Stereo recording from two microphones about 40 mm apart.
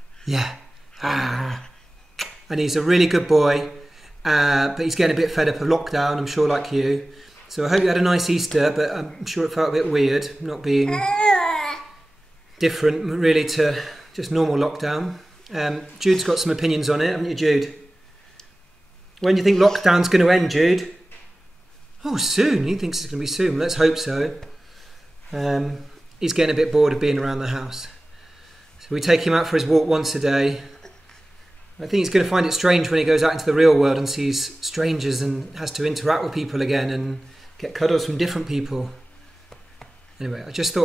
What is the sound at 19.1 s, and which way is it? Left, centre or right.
Speech, centre.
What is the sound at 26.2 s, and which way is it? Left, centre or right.
Speech, centre.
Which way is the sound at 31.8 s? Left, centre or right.
Centre.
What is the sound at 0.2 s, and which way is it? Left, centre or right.
Speech, centre.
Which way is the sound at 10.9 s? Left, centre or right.
Left.